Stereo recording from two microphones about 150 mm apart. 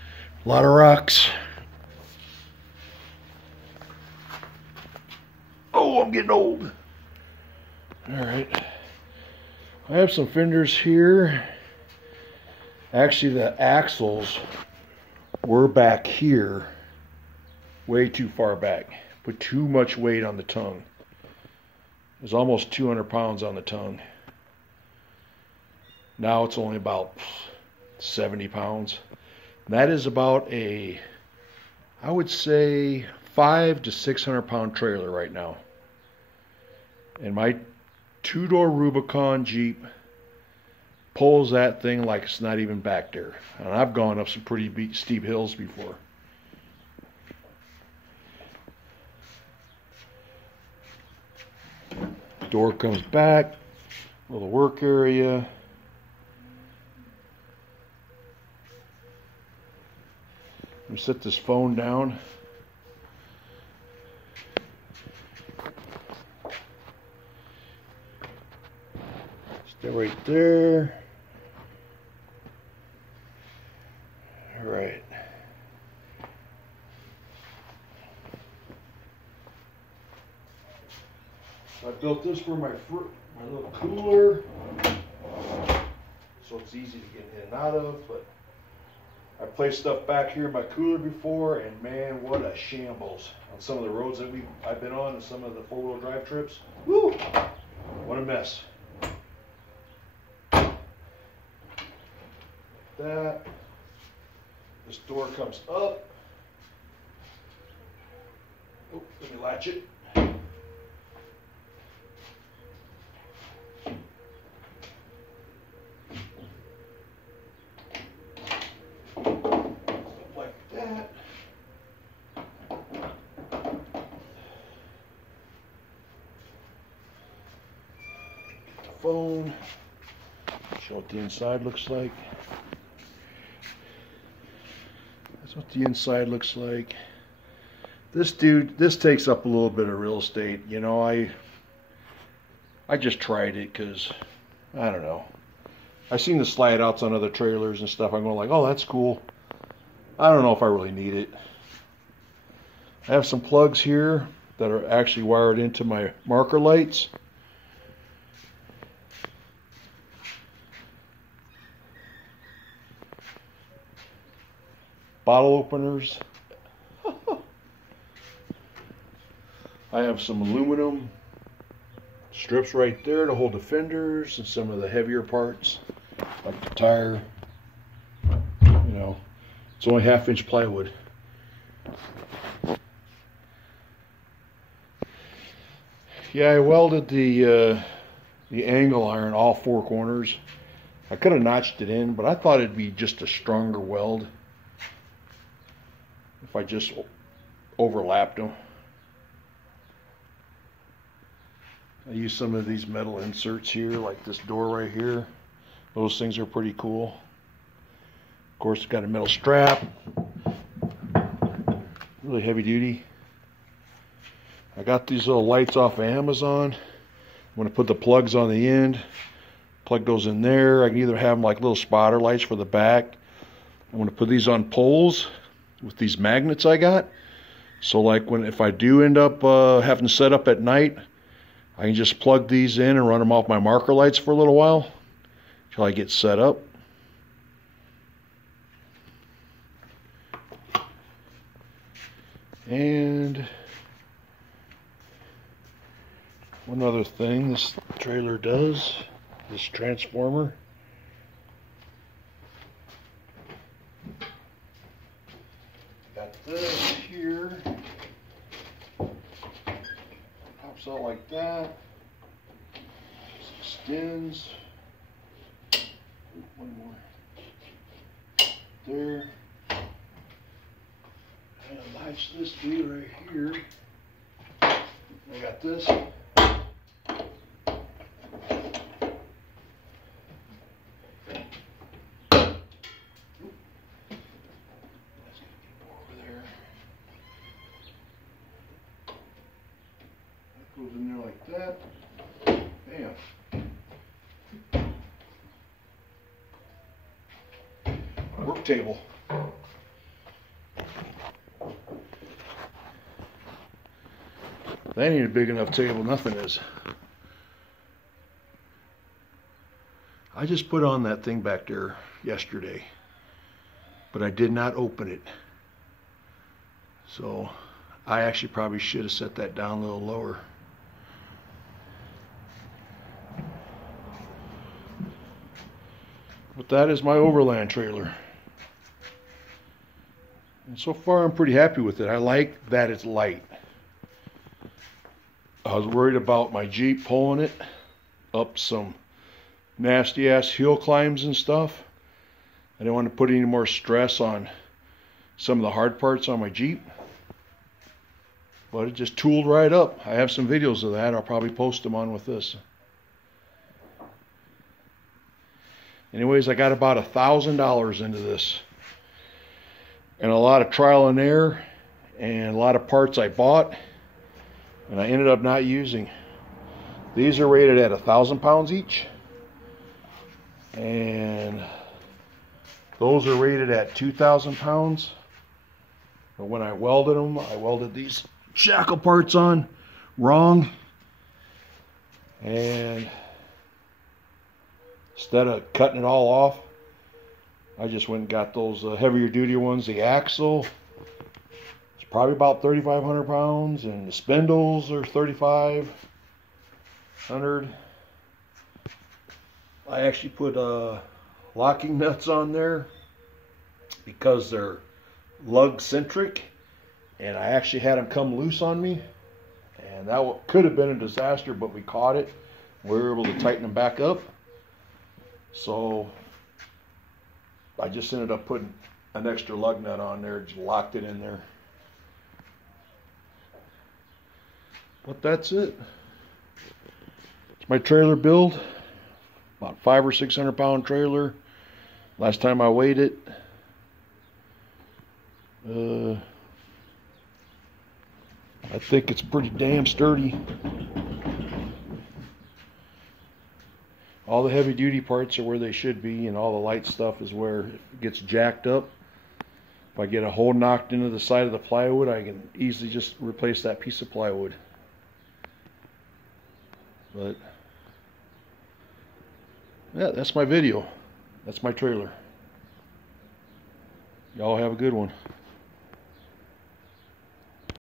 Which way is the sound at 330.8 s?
Centre (ahead or behind).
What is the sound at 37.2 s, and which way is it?
Speech, 10° right (ahead or behind).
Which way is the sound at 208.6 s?
10° right (ahead or behind).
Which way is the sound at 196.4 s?
15° right (ahead or behind).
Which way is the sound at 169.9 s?
5° right (ahead or behind).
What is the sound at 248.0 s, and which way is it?
Speech, 55° right (ahead or behind).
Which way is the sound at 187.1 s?
5° right (ahead or behind).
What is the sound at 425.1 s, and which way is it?
Speech, 15° left (ahead or behind).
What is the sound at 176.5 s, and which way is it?
Speech, 30° right (ahead or behind).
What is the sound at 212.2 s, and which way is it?
Speech, 20° right (ahead or behind).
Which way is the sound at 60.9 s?
20° right (ahead or behind).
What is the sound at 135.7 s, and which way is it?
Speech, 20° left (ahead or behind).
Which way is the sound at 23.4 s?
10° right (ahead or behind).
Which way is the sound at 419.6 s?
40° right (ahead or behind).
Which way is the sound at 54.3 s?
15° right (ahead or behind).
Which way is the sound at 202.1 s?
15° left (ahead or behind).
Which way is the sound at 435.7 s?
5° right (ahead or behind).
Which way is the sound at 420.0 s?
20° right (ahead or behind).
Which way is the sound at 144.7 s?
5° right (ahead or behind).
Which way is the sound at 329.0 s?
90° left.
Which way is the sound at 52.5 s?
20° right (ahead or behind).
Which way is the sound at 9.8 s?
30° right (ahead or behind).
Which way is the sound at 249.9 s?
50° right (ahead or behind).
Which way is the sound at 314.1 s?
Centre (ahead or behind).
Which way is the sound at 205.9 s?
Centre (ahead or behind).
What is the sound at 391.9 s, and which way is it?
Speech, 20° right (ahead or behind).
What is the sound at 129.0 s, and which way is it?
Speech, 35° left (ahead or behind).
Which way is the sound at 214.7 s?
5° right (ahead or behind).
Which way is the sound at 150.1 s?
20° right (ahead or behind).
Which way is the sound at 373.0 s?
20° right (ahead or behind).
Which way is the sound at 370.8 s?
15° right (ahead or behind).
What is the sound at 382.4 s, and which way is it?
Speech, 25° right (ahead or behind).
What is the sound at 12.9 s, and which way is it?
Speech, 30° right (ahead or behind).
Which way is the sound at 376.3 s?
15° right (ahead or behind).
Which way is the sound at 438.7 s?
20° right (ahead or behind).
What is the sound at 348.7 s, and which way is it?
Speech, 5° right (ahead or behind).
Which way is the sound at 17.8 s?
20° right (ahead or behind).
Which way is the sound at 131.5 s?
50° right (ahead or behind).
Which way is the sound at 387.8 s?
20° right (ahead or behind).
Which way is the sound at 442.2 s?
90° left.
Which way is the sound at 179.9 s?
45° right (ahead or behind).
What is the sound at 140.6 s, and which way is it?
Speech, 15° left (ahead or behind).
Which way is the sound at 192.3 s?
10° right (ahead or behind).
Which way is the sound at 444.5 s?
10° right (ahead or behind).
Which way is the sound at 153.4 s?
15° right (ahead or behind).